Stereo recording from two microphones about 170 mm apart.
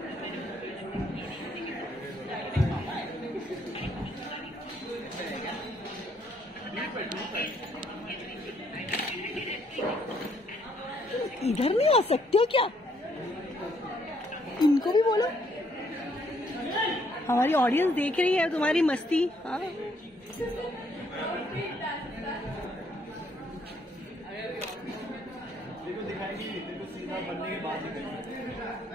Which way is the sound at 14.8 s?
25° left (ahead or behind).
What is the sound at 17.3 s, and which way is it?
A woman's voice, 15° left (ahead or behind).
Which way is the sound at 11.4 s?
35° left (ahead or behind).